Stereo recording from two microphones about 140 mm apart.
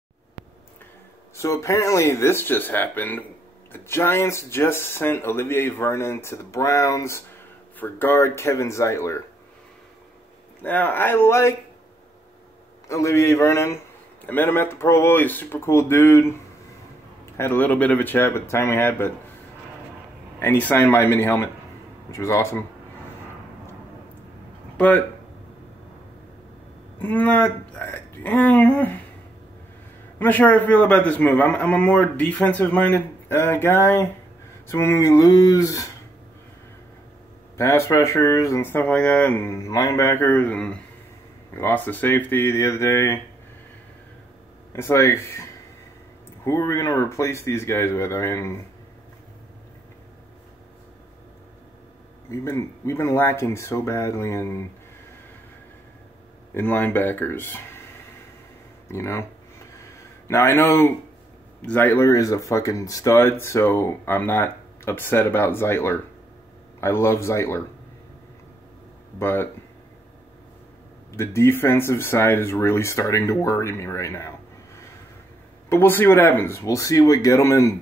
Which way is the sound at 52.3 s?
20° left (ahead or behind).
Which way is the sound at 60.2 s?
20° left (ahead or behind).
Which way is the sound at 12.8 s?
20° left (ahead or behind).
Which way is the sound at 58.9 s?
20° left (ahead or behind).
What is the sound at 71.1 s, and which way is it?
Speech, 20° left (ahead or behind).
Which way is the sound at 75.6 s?
15° left (ahead or behind).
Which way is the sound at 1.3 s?
20° left (ahead or behind).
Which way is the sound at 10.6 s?
10° left (ahead or behind).